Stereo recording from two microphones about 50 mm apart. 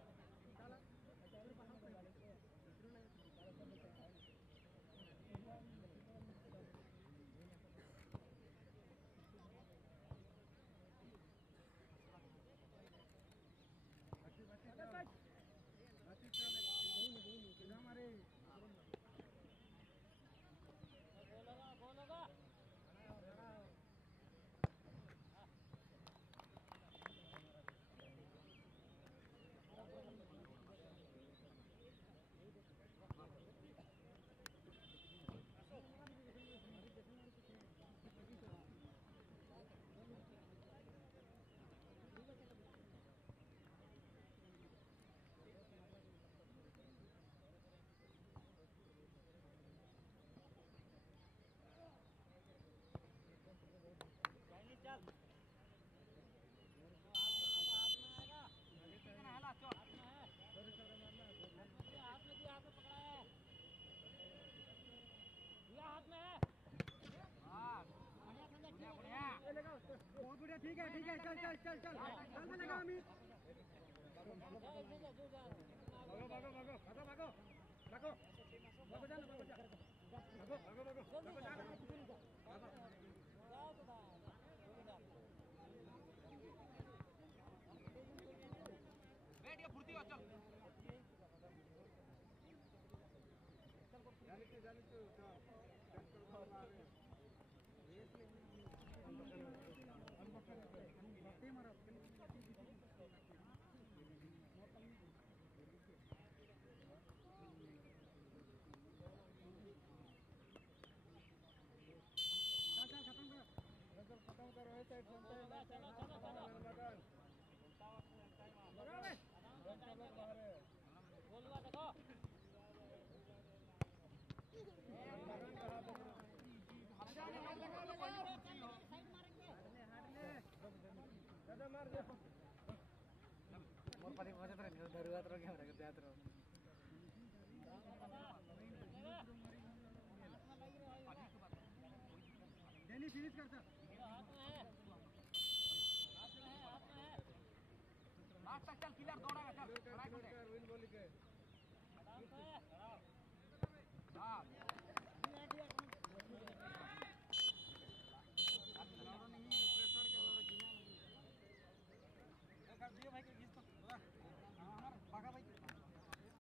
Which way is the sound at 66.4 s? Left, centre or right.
Centre.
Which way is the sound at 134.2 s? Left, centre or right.
Left.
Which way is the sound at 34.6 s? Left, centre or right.
Right.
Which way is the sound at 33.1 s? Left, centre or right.
Right.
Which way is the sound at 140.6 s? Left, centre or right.
Right.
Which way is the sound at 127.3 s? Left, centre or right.
Right.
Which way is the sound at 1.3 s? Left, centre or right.
Left.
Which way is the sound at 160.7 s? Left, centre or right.
Right.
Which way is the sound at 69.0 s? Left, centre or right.
Left.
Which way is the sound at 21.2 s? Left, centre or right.
Right.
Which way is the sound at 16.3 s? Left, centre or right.
Centre.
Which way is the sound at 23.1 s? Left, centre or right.
Left.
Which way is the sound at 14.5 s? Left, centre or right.
Left.